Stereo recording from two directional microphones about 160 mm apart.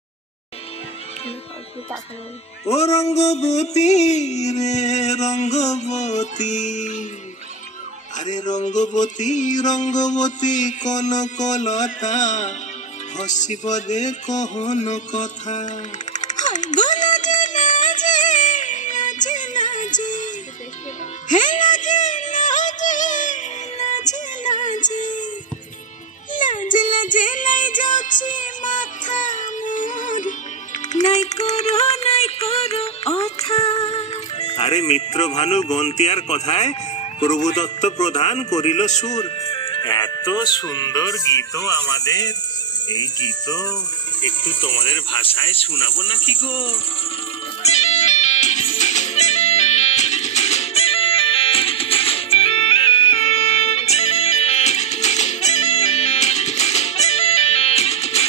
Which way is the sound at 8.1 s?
50° left (ahead or behind).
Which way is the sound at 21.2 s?
55° left (ahead or behind).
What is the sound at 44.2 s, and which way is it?
Speech, 35° left (ahead or behind).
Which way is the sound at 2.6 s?
40° left (ahead or behind).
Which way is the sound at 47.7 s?
45° left (ahead or behind).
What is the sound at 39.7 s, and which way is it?
Speech, 25° left (ahead or behind).